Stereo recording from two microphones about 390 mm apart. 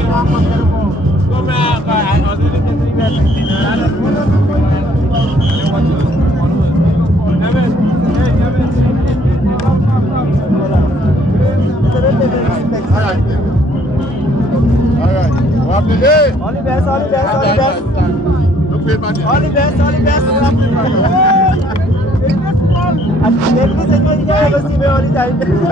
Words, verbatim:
All the best, all the best, all the best. All the best, all the best. I think this is what you never see me all the time.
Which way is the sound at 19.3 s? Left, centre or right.
Left.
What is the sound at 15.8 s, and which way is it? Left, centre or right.
Speech, left.